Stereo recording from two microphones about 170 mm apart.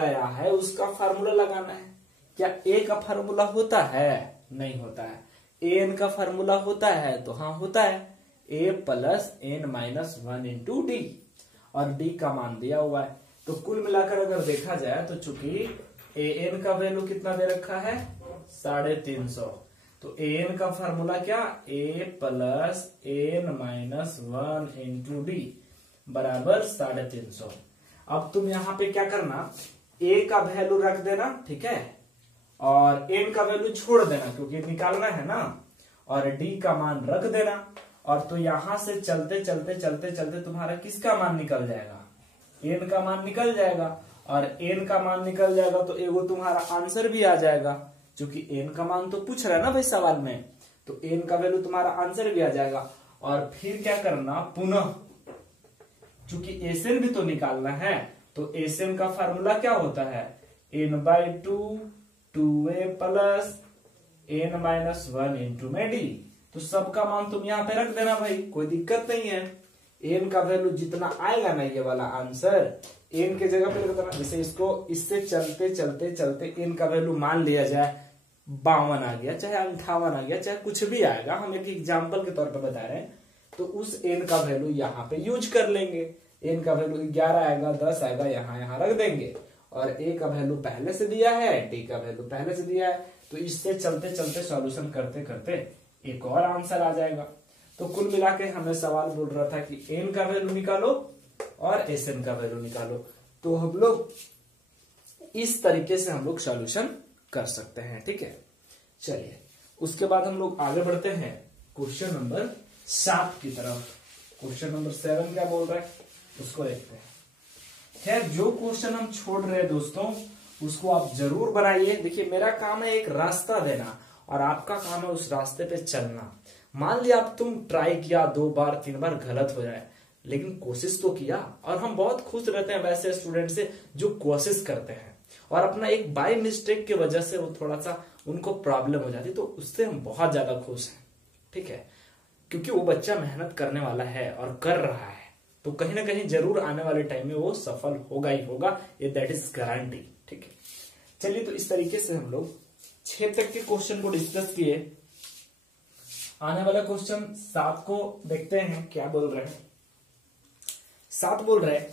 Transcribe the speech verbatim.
आया है उसका फार्मूला लगाना है। क्या ए का फार्मूला होता है? नहीं होता है। ए एन का फार्मूला होता है? तो हाँ होता है, ए plus N minus one into D, और डी का मान दिया हुआ है। तो कुल मिलाकर अगर देखा जाए तो चूंकि ए एन का वैल्यू कितना दे रखा है, साढ़े तीन सौ, तो ए एन का फार्मूला क्या, ए plus N minus one into D बराबर साढ़े तीन सौ। अब तुम यहाँ पे क्या करना, ए का वैल्यू रख देना, ठीक है, और एन का वैल्यू छोड़ देना क्योंकि निकालना है ना, और डी का मान रख देना। और तो यहां से चलते चलते चलते चलते तुम्हारा किसका मान निकल जाएगा, एन का मान निकल जाएगा, और एन का मान निकल जाएगा तो एगो तुम्हारा आंसर भी आ जाएगा, क्योंकि एन का मान तो पूछ रहा है ना भाई सवाल में, तो एन का वैल्यू तुम्हारा आंसर भी आ जाएगा। और फिर क्या करना, पुनः चूंकि एसएन भी तो निकालना है, तो एसएन का फार्मूला क्या होता है, N by two to A plus N minus one into में डी। तो सबका मान तुम यहाँ पे रख देना भाई, कोई दिक्कत नहीं है। एन का वैल्यू जितना आएगा ना, ये वाला आंसर एन के जगह पे रख देना। जैसे इसको इससे चलते चलते चलते एन का वैल्यू मान लिया जाए बावन आ गया, चाहे अंठावन आ गया, चाहे कुछ भी आएगा, हम एक एग्जाम्पल के तौर पे बता रहे हैं, तो उस एन का वैल्यू यहाँ पे यूज कर लेंगे। एन का वैल्यू ग्यारह आएगा, दस आएगा, यहाँ यहाँ रख देंगे, और ए का वैल्यू पहले से दिया है, डी का वैल्यू पहले से दिया है, तो इससे चलते चलते सॉल्यूशन करते करते एक और आंसर आ जाएगा। तो कुल मिला के हमें सवाल बोल रहा था कि एन का वैल्यू निकालो और एस एन का वैल्यू निकालो। तो हम लोग इस तरीके से हम लोग सॉल्यूशन कर सकते हैं, ठीक है। चलिए उसके बाद हम लोग आगे बढ़ते हैं क्वेश्चन नंबर सात की तरफ। क्वेश्चन नंबर सेवन क्या बोल रहा है उसको देखते हैं। खैर जो क्वेश्चन हम छोड़ रहे हैं दोस्तों उसको आप जरूर बनाइए। देखिए मेरा काम है एक रास्ता देना और आपका काम है उस रास्ते पे चलना। मान लिया आप तुम ट्राई किया, दो बार तीन बार गलत हो जाए, लेकिन कोशिश तो किया। और हम बहुत खुश रहते हैं वैसे स्टूडेंट से जो कोशिश करते हैं और अपना एक बाय मिस्टेक की वजह से वो थोड़ा सा उनको प्रॉब्लम हो जाती, तो उससे हम बहुत ज्यादा खुश हैं, ठीक है, क्योंकि वो बच्चा मेहनत करने वाला है और कर रहा है, तो कहीं ना कहीं जरूर आने वाले टाइम में वो सफल होगा ही होगा, ये दैट इज गारंटी, ठीक है। चलिए तो इस तरीके से हम लोग छह तक के क्वेश्चन को डिस्कस किए। आने वाला क्वेश्चन सात को देखते हैं क्या बोल रहे हैं। सात बोल रहे हैं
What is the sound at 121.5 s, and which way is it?
Speech, 20° left (ahead or behind).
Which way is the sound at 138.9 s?
5° left (ahead or behind).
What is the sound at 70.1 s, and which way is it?
Speech, 10° left (ahead or behind).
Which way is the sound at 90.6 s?
5° left (ahead or behind).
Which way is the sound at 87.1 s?
Centre (ahead or behind).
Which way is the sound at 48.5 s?
10° left (ahead or behind).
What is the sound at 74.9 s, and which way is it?
Speech, 5° left (ahead or behind).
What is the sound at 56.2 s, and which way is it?
Speech, 5° left (ahead or behind).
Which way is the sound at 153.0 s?
40° left (ahead or behind).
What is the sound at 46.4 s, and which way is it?
Speech, 20° left (ahead or behind).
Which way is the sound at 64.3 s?
Centre (ahead or behind).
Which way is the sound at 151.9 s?
30° left (ahead or behind).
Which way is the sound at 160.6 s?
45° left (ahead or behind).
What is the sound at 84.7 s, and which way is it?
Speech, centre (ahead or behind).